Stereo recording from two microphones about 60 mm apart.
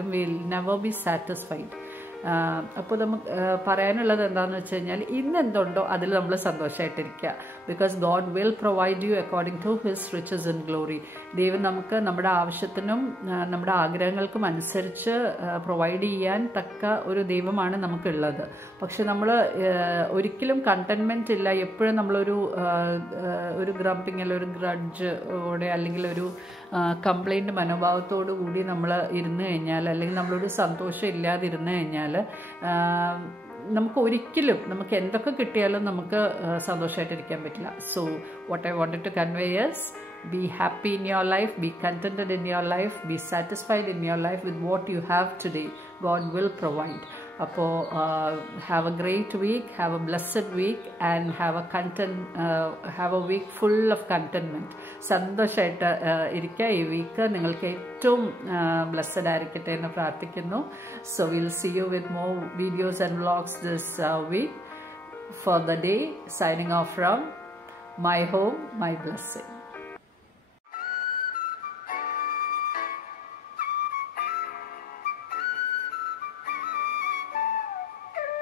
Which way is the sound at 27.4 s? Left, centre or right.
Right.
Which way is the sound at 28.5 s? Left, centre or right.
Right.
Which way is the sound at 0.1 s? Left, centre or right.
Right.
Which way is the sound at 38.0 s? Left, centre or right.
Right.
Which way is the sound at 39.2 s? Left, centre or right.
Right.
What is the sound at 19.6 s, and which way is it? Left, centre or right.
A woman's voice, right.